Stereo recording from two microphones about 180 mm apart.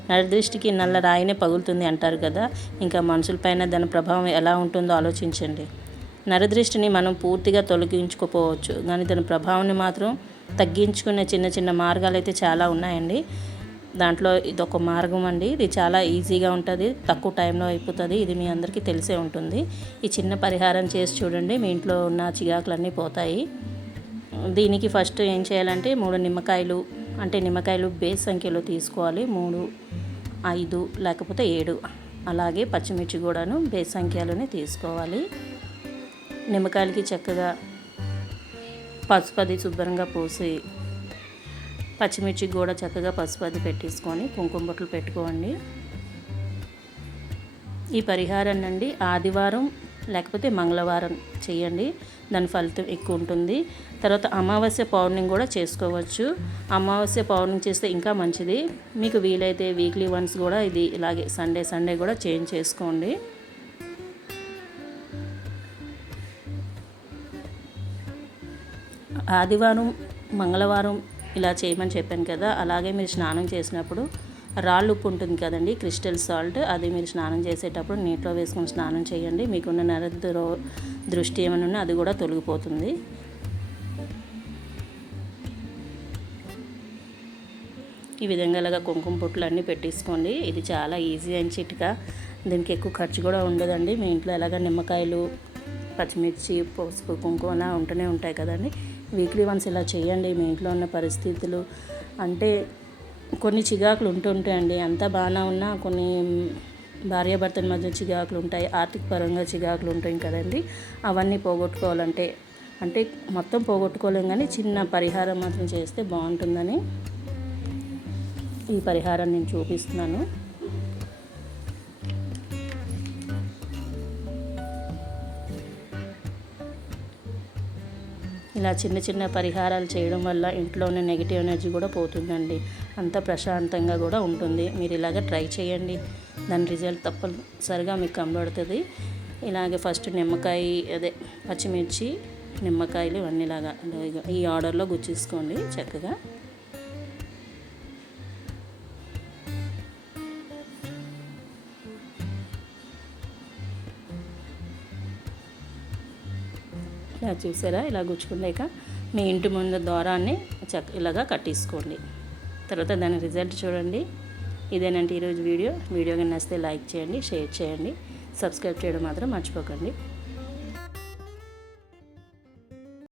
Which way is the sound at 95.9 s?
15° left (ahead or behind).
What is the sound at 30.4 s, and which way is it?
A woman's voice, centre (ahead or behind).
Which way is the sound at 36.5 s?
Centre (ahead or behind).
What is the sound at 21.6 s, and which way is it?
A woman's voice, 5° left (ahead or behind).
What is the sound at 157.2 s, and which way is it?
A woman's voice, 5° right (ahead or behind).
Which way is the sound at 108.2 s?
20° left (ahead or behind).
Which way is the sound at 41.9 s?
Centre (ahead or behind).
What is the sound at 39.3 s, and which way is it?
A woman's voice, 5° left (ahead or behind).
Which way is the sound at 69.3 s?
10° left (ahead or behind).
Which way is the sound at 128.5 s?
5° left (ahead or behind).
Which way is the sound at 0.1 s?
5° left (ahead or behind).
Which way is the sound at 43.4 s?
5° left (ahead or behind).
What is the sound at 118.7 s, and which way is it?
A woman's voice, 10° left (ahead or behind).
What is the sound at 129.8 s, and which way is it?
Speech, centre (ahead or behind).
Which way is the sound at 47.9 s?
Centre (ahead or behind).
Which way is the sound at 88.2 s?
5° left (ahead or behind).